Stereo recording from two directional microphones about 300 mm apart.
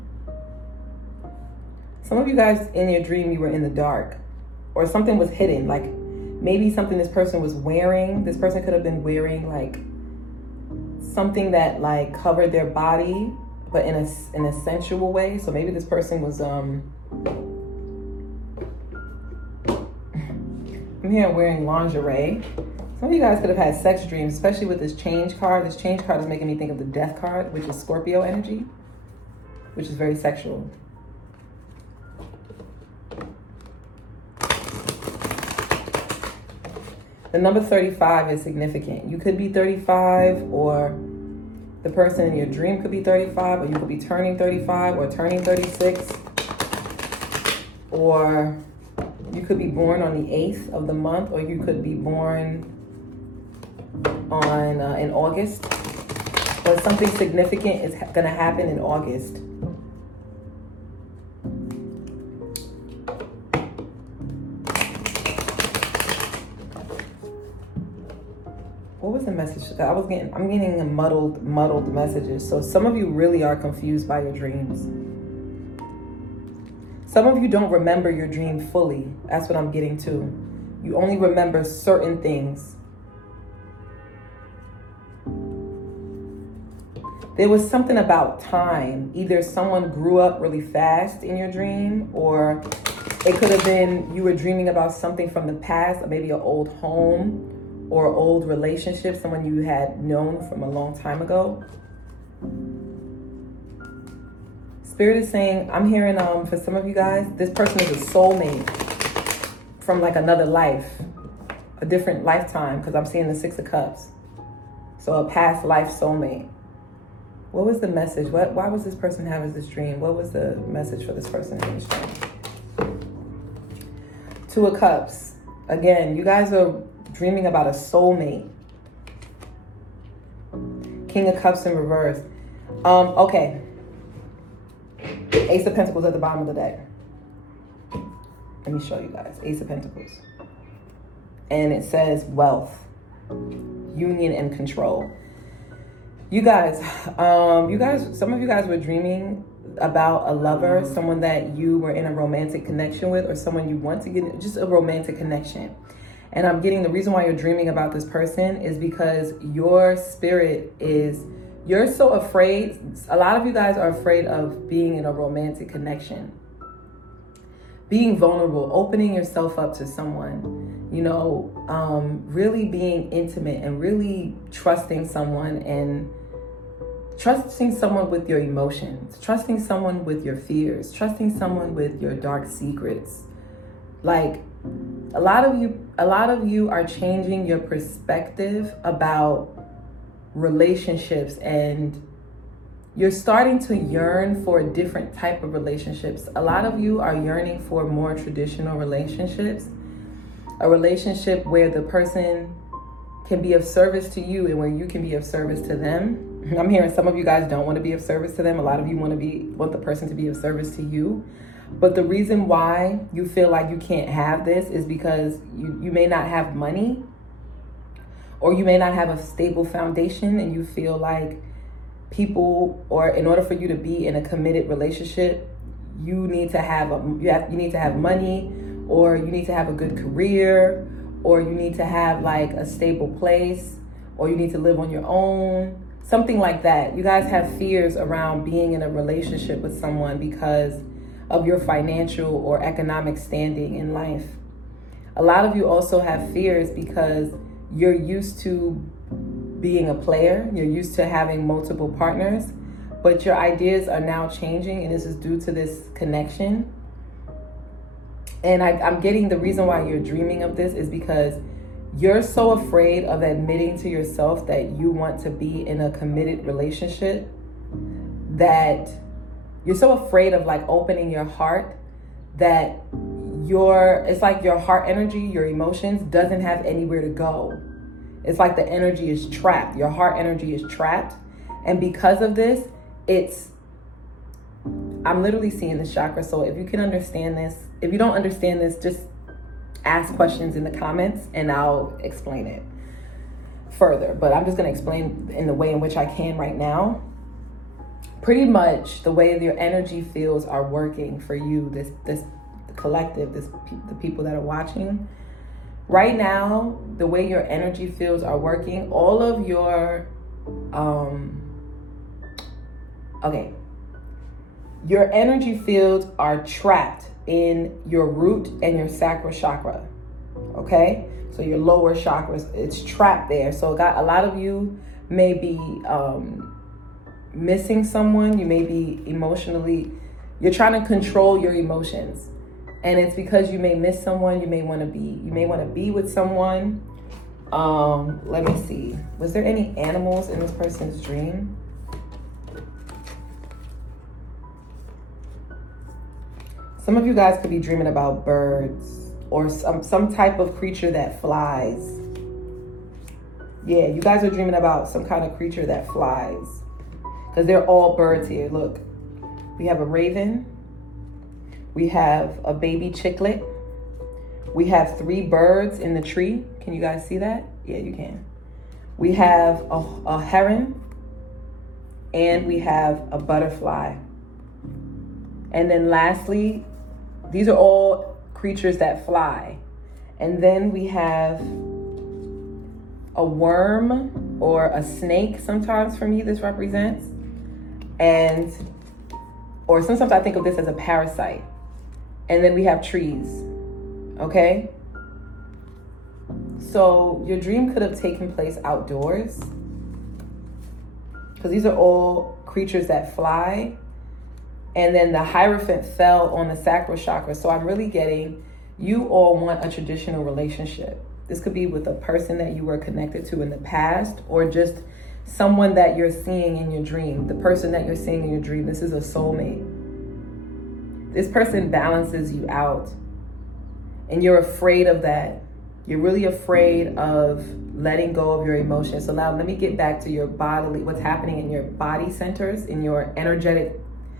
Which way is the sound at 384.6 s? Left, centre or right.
Left.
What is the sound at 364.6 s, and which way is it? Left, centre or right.
Speech, centre.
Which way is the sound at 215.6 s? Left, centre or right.
Centre.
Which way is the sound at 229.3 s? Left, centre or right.
Centre.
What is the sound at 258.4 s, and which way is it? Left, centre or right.
Speech, centre.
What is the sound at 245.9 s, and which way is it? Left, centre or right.
A woman's voice, centre.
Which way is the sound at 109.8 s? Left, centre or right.
Centre.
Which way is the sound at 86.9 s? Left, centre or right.
Centre.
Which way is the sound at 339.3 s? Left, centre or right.
Left.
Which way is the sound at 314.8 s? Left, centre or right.
Centre.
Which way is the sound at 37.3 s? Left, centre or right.
Centre.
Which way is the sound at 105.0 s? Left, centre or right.
Centre.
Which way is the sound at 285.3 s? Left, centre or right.
Centre.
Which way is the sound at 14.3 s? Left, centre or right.
Centre.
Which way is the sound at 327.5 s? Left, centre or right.
Centre.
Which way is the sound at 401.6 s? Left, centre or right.
Centre.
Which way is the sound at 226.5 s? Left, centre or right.
Centre.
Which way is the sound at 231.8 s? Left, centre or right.
Centre.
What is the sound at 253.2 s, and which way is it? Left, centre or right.
Speech, centre.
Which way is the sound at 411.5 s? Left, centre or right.
Centre.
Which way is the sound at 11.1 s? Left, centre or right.
Centre.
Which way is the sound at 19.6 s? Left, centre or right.
Left.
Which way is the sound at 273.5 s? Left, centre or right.
Centre.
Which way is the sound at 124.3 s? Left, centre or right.
Centre.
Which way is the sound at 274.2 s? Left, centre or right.
Centre.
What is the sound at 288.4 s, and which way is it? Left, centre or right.
A woman's voice, centre.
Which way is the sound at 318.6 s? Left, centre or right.
Centre.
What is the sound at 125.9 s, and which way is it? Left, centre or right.
Speech, centre.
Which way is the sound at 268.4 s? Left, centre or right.
Centre.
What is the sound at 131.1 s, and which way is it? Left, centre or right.
Speech, centre.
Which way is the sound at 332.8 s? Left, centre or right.
Centre.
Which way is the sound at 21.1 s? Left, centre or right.
Centre.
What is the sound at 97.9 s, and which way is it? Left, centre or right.
Speech, centre.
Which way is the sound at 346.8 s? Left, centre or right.
Centre.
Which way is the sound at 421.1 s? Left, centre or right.
Centre.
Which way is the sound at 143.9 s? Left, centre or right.
Centre.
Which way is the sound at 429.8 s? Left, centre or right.
Centre.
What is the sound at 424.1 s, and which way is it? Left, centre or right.
Speech, centre.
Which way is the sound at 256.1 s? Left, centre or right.
Centre.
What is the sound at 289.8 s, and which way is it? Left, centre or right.
A woman's voice, centre.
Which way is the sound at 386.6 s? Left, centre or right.
Left.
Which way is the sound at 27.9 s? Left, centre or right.
Centre.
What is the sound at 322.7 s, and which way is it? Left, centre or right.
A woman's voice, centre.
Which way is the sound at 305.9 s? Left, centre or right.
Centre.